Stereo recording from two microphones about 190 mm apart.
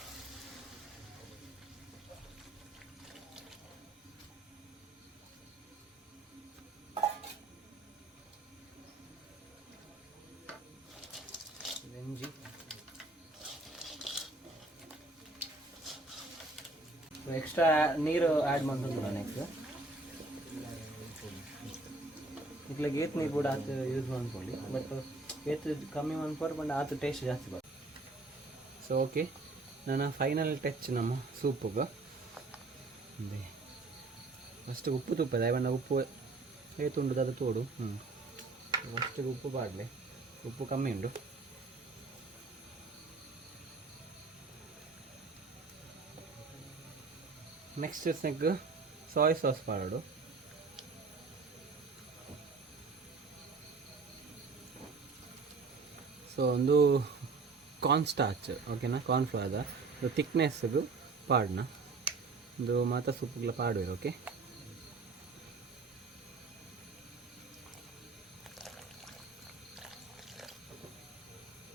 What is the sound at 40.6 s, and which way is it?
Speech, 45° right (ahead or behind).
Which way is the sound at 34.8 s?
55° right (ahead or behind).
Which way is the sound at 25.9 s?
5° left (ahead or behind).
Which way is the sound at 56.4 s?
60° right (ahead or behind).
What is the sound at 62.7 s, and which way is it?
Speech, 60° right (ahead or behind).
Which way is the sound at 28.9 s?
50° right (ahead or behind).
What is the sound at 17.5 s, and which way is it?
Speech, 10° left (ahead or behind).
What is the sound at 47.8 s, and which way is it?
Speech, 45° right (ahead or behind).